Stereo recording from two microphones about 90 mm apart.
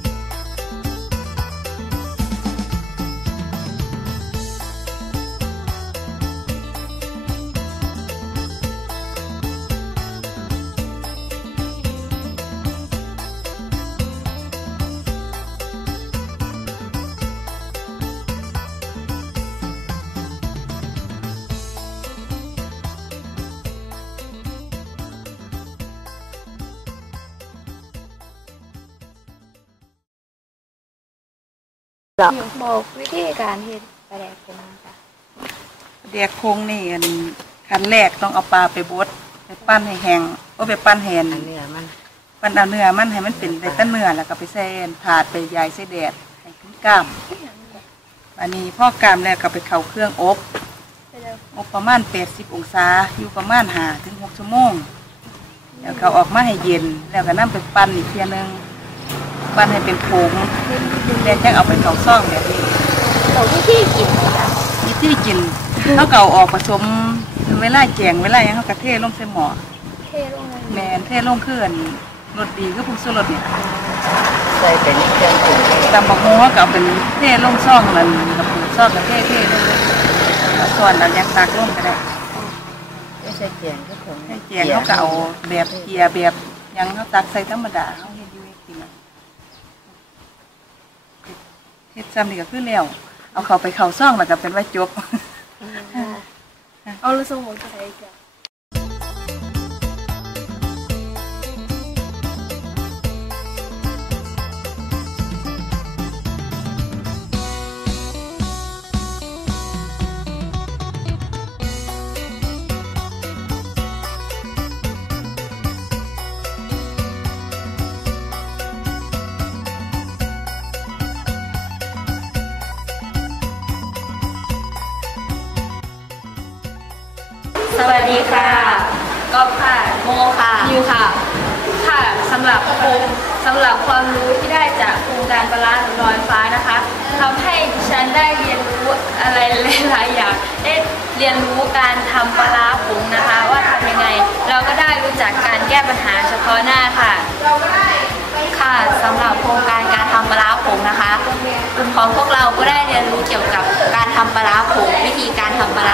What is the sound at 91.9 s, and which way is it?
Speech, 15° left (ahead or behind).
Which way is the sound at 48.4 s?
5° left (ahead or behind).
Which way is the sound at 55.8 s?
15° left (ahead or behind).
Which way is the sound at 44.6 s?
10° left (ahead or behind).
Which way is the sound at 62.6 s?
40° left (ahead or behind).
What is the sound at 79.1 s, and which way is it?
Speech, 40° left (ahead or behind).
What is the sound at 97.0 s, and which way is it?
Speech, 5° right (ahead or behind).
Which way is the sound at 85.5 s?
15° left (ahead or behind).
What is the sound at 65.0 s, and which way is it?
Speech, 15° left (ahead or behind).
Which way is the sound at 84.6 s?
25° left (ahead or behind).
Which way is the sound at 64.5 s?
35° left (ahead or behind).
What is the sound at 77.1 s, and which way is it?
Speech, 10° left (ahead or behind).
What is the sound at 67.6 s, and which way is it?
Speech, 10° left (ahead or behind).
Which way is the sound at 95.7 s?
15° left (ahead or behind).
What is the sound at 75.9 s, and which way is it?
Speech, 20° left (ahead or behind).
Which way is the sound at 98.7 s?
Centre (ahead or behind).